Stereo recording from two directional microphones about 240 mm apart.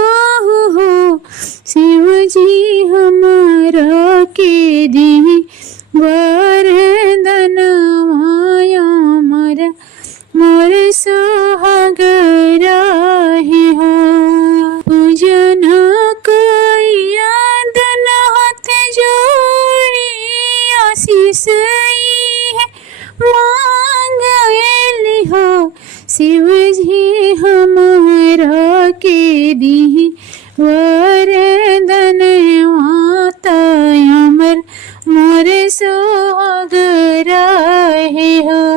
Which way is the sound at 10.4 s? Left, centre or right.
Right.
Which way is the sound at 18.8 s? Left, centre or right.
Right.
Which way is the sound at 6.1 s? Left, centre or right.
Right.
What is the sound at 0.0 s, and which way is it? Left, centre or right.
Music, right.